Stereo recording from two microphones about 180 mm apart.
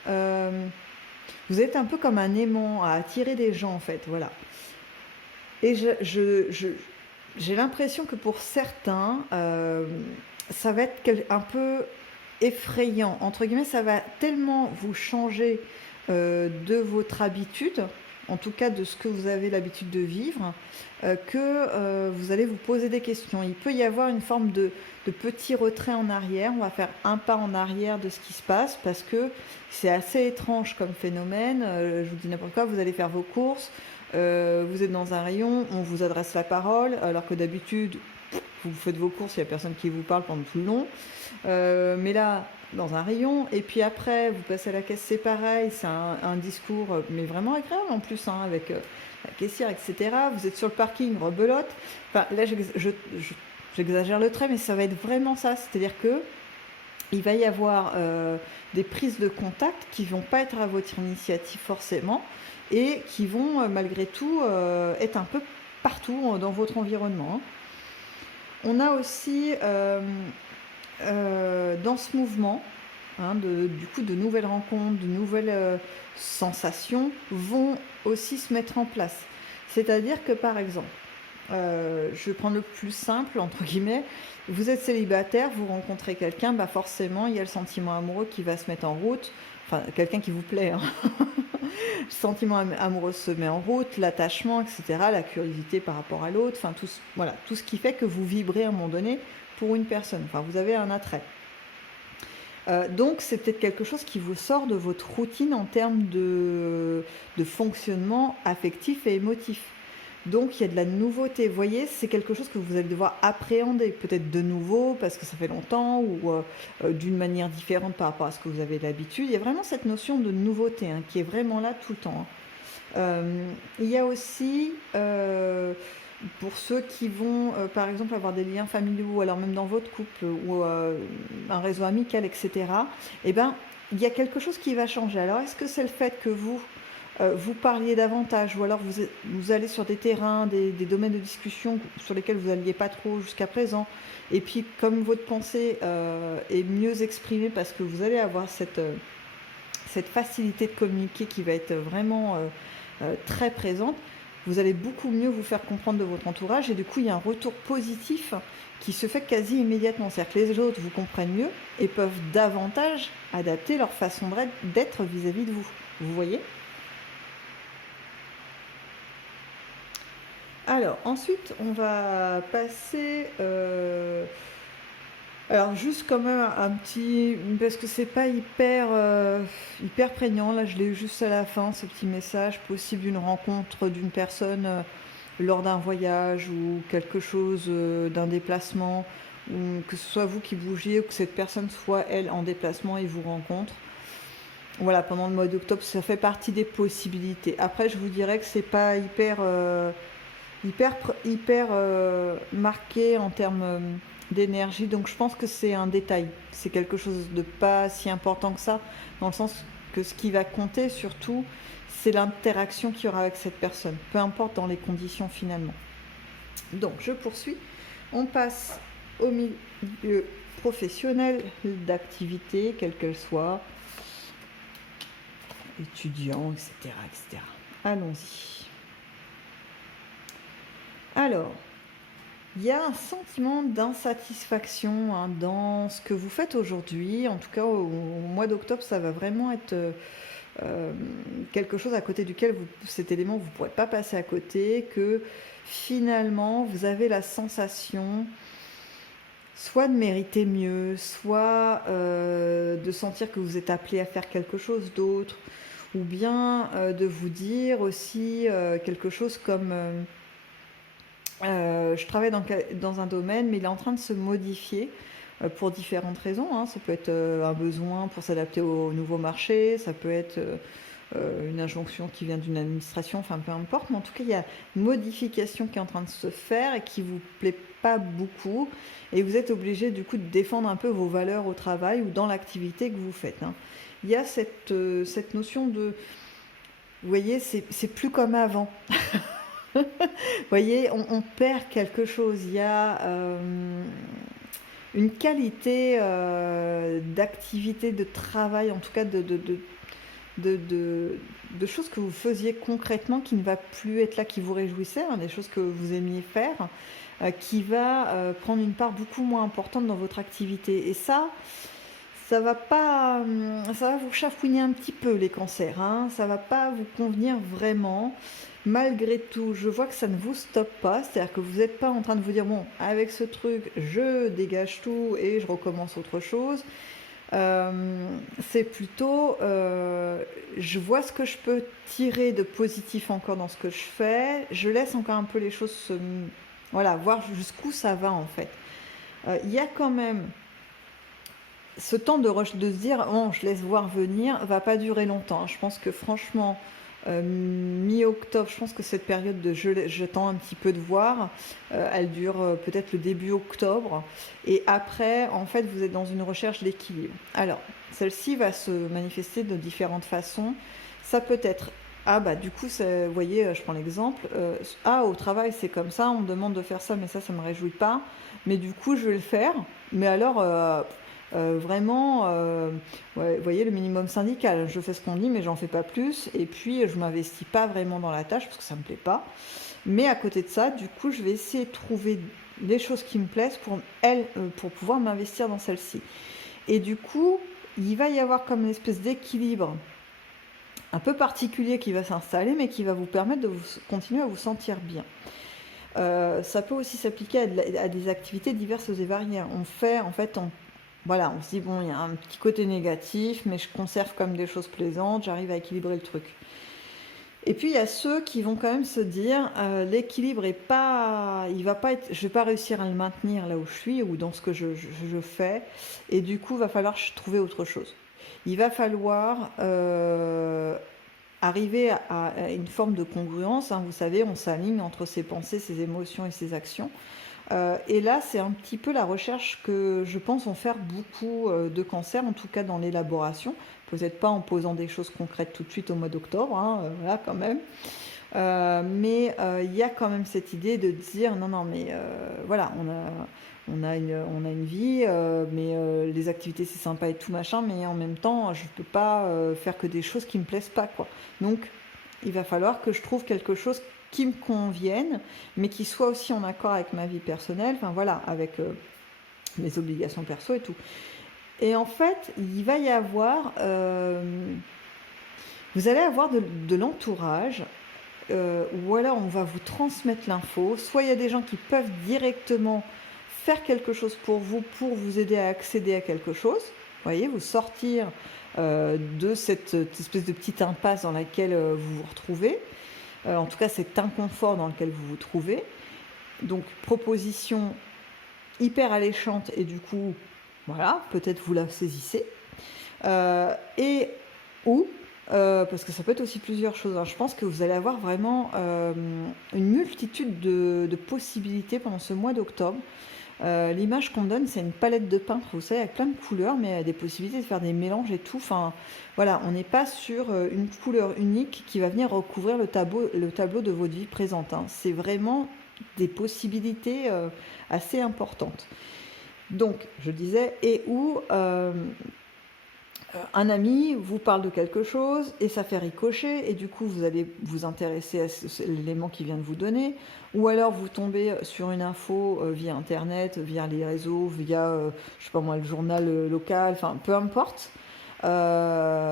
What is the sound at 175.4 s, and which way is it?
Speech, 40° left (ahead or behind).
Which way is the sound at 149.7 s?
40° left (ahead or behind).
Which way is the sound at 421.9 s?
35° left (ahead or behind).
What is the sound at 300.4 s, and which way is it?
A woman's voice, 40° left (ahead or behind).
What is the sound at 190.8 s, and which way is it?
Speech, 45° left (ahead or behind).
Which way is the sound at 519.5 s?
30° left (ahead or behind).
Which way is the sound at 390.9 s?
35° left (ahead or behind).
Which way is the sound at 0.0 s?
45° left (ahead or behind).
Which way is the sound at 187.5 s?
45° left (ahead or behind).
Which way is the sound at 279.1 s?
40° left (ahead or behind).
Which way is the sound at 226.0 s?
35° left (ahead or behind).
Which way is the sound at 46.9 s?
45° left (ahead or behind).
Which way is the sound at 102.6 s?
40° left (ahead or behind).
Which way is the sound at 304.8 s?
40° left (ahead or behind).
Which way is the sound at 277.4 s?
45° left (ahead or behind).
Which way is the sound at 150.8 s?
40° left (ahead or behind).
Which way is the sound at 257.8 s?
45° left (ahead or behind).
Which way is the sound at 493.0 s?
35° left (ahead or behind).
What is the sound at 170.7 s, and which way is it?
Speech, 35° left (ahead or behind).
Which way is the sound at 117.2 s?
40° left (ahead or behind).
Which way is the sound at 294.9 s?
45° left (ahead or behind).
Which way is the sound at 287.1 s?
45° left (ahead or behind).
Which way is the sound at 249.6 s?
45° left (ahead or behind).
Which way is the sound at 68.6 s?
40° left (ahead or behind).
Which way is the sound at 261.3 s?
40° left (ahead or behind).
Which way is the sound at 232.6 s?
35° left (ahead or behind).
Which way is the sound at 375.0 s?
35° left (ahead or behind).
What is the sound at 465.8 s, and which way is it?
Speech, 40° left (ahead or behind).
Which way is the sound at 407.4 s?
30° left (ahead or behind).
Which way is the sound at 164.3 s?
35° left (ahead or behind).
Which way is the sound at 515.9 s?
35° left (ahead or behind).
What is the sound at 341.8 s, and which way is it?
Speech, 35° left (ahead or behind).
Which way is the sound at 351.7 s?
45° left (ahead or behind).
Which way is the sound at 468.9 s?
35° left (ahead or behind).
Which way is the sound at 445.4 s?
40° left (ahead or behind).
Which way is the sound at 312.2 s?
35° left (ahead or behind).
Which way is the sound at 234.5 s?
40° left (ahead or behind).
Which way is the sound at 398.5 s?
30° left (ahead or behind).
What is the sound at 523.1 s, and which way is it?
Speech, 30° left (ahead or behind).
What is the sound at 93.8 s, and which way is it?
Speech, 40° left (ahead or behind).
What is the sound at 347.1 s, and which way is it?
Mantra, 45° left (ahead or behind).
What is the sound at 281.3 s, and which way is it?
A woman's voice, 40° left (ahead or behind).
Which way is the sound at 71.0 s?
40° left (ahead or behind).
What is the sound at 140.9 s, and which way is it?
Speech, 40° left (ahead or behind).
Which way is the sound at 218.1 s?
55° left (ahead or behind).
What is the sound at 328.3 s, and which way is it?
Speech, 45° left (ahead or behind).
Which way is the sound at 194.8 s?
40° left (ahead or behind).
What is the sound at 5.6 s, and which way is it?
Speech, 40° left (ahead or behind).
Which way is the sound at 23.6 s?
45° left (ahead or behind).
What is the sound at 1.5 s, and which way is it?
Speech, 45° left (ahead or behind).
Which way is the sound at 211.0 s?
45° left (ahead or behind).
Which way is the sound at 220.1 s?
40° left (ahead or behind).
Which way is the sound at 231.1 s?
35° left (ahead or behind).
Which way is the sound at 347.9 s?
40° left (ahead or behind).